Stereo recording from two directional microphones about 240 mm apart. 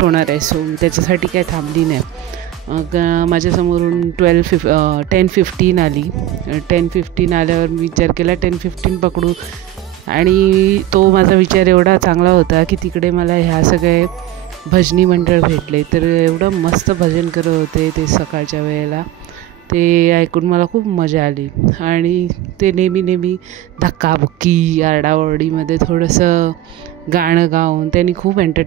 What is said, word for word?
होणार आहे. सो त्याच्यासाठी काय थांबली नाही. मग माझ्यासमोरून ट्वेल्व फिफ टेन फिफ्टीन आली. टेन फिफ्टीन आल्यावर मी विचार केला टेन फिफ्टीन पकडू, आणि तो माझा विचार एवढा चांगला होता की तिकडे मला ह्या सगळे भजनी मंडळ भेटले. तर एवढं मस्त भजन करत होते ते सकाळच्या वेळेला, ते ऐकून मला खूप मजा आली. आणि ते नेहमी नेहमी धक्काबुक्की आरडाओरडीमध्ये थोडंसं गाणं गाऊन त्यांनी खूप एंटरटेन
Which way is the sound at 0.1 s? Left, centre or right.
Right.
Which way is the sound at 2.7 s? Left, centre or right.
Right.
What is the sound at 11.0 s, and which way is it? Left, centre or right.
Speech, right.